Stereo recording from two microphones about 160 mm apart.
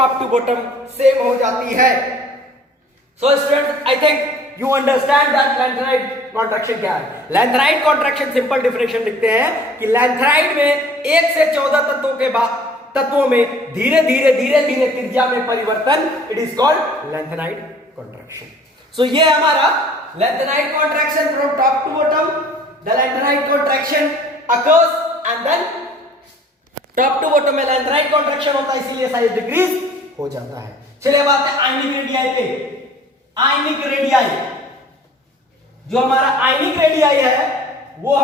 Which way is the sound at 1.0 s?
45° right (ahead or behind).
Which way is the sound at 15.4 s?
20° right (ahead or behind).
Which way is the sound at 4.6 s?
15° right (ahead or behind).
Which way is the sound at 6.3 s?
15° right (ahead or behind).